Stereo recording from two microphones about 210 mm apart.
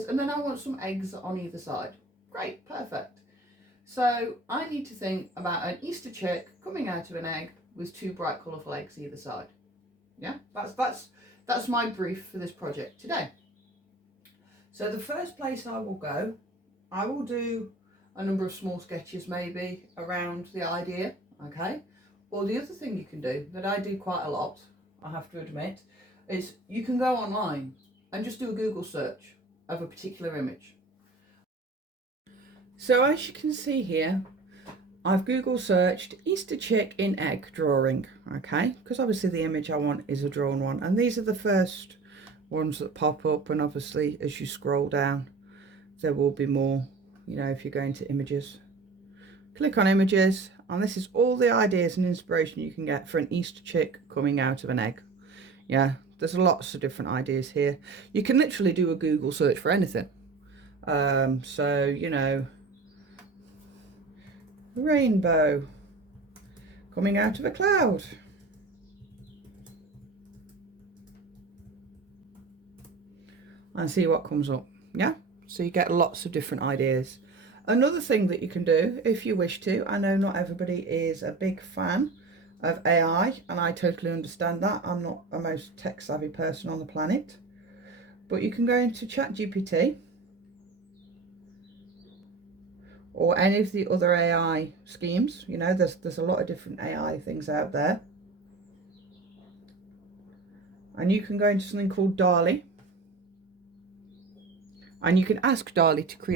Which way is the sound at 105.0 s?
60° right (ahead or behind).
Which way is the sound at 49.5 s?
60° right (ahead or behind).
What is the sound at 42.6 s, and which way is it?
Speech, 60° right (ahead or behind).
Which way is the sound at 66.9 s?
55° right (ahead or behind).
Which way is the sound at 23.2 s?
15° right (ahead or behind).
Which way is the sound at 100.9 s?
55° right (ahead or behind).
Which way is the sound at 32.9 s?
55° right (ahead or behind).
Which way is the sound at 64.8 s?
55° right (ahead or behind).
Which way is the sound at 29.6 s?
15° right (ahead or behind).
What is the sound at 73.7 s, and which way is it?
Speech, 60° right (ahead or behind).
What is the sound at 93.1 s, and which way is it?
Speech, 55° right (ahead or behind).